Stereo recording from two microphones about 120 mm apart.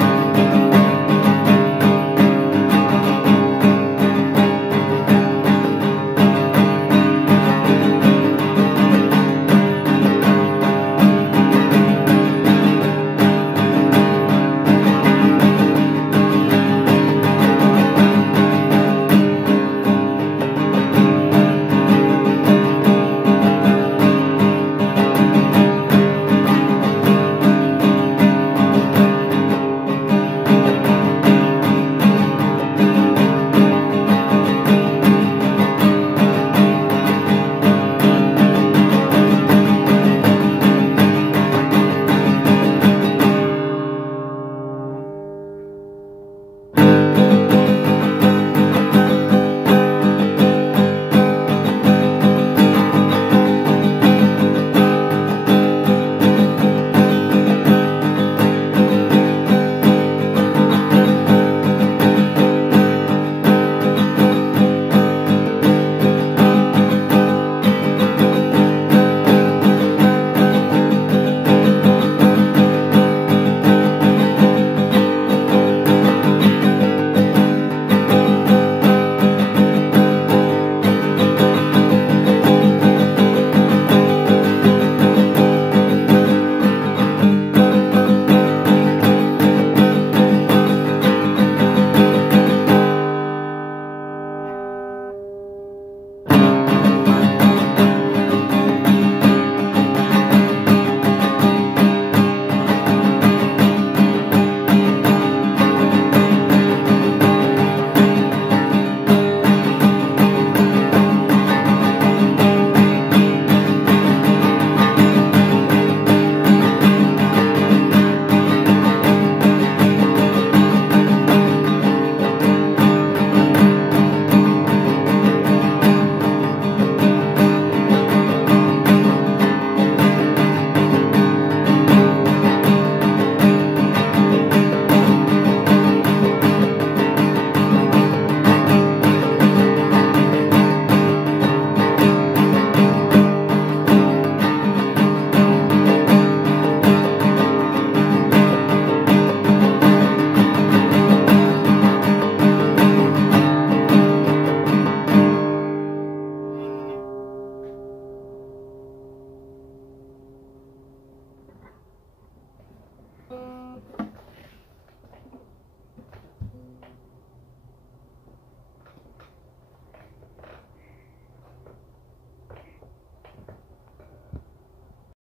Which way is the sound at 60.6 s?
20° left (ahead or behind).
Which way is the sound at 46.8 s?
20° left (ahead or behind).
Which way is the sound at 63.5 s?
25° left (ahead or behind).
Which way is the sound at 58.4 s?
15° left (ahead or behind).